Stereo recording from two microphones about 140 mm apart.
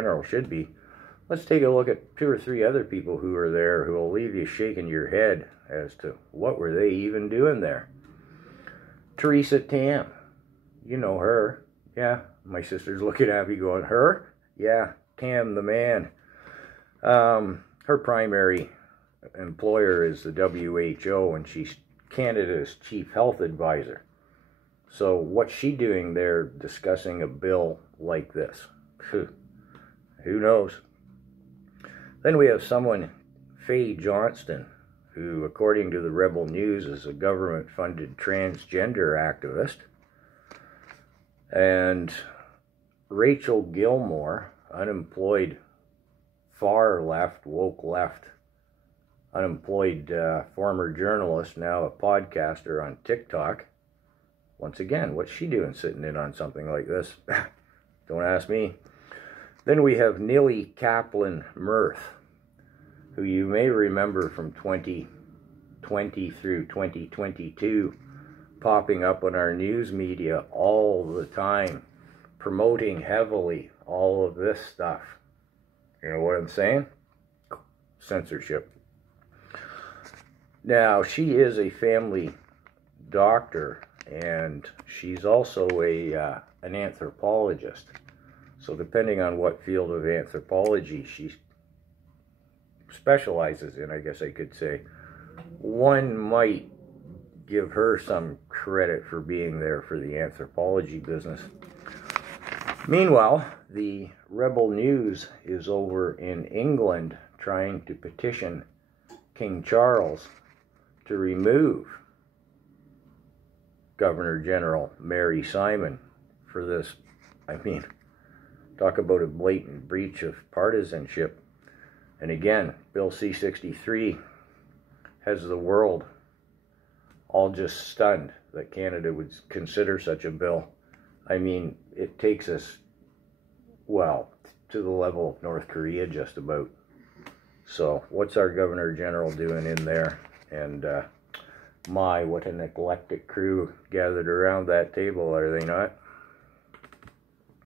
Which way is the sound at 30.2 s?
35° left (ahead or behind).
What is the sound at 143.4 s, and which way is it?
Speech, 35° left (ahead or behind).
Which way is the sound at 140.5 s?
35° left (ahead or behind).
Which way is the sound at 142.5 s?
40° right (ahead or behind).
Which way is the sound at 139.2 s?
25° right (ahead or behind).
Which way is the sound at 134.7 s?
35° right (ahead or behind).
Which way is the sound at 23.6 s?
30° left (ahead or behind).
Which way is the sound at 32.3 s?
35° left (ahead or behind).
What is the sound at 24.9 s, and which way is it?
Speech, 40° left (ahead or behind).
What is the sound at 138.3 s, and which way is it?
Speech, 40° left (ahead or behind).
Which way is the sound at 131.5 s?
30° right (ahead or behind).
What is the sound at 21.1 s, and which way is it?
Speech, 35° left (ahead or behind).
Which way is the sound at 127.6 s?
40° left (ahead or behind).